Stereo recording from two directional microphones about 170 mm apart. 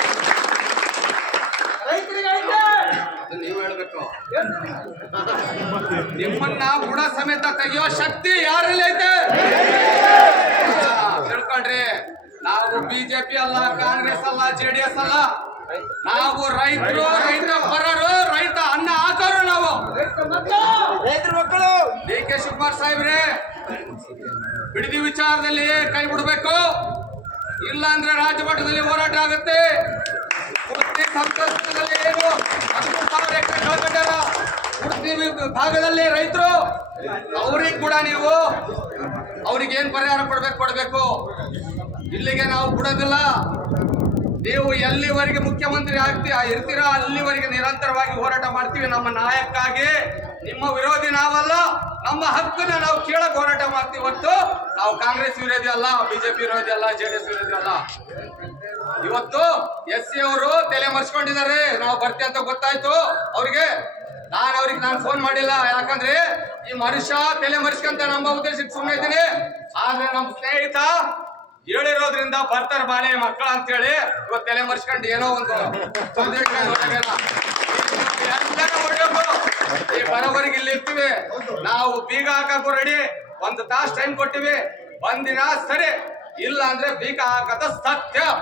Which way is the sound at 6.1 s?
Centre (ahead or behind).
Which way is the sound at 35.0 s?
5° right (ahead or behind).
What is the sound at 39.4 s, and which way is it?
Speech, centre (ahead or behind).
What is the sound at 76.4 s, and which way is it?
Speech, 25° right (ahead or behind).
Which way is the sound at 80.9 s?
Centre (ahead or behind).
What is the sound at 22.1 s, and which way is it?
A man's voice, 20° left (ahead or behind).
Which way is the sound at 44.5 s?
5° left (ahead or behind).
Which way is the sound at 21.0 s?
45° right (ahead or behind).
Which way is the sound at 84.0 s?
Centre (ahead or behind).